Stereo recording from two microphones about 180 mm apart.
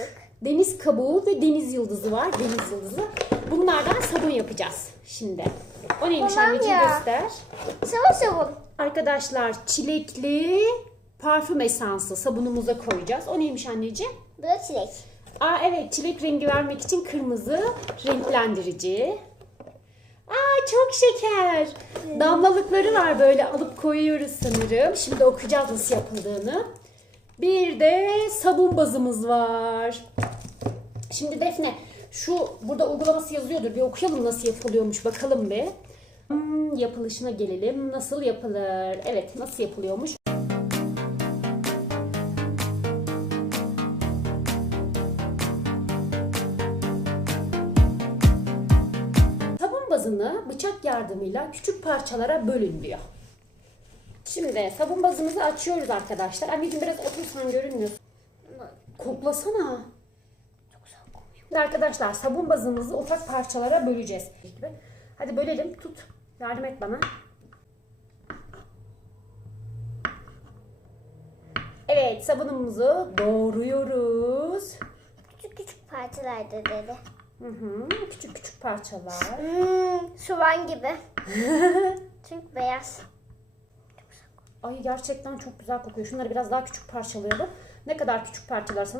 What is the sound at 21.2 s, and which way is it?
Speech, centre (ahead or behind).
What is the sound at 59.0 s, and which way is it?
A woman's voice, 20° left (ahead or behind).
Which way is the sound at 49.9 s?
30° left (ahead or behind).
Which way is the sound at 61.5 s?
20° left (ahead or behind).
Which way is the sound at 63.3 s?
25° left (ahead or behind).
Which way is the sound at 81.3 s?
25° left (ahead or behind).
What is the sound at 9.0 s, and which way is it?
A woman's voice, 10° left (ahead or behind).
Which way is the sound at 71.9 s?
25° left (ahead or behind).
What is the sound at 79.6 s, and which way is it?
A child's voice, centre (ahead or behind).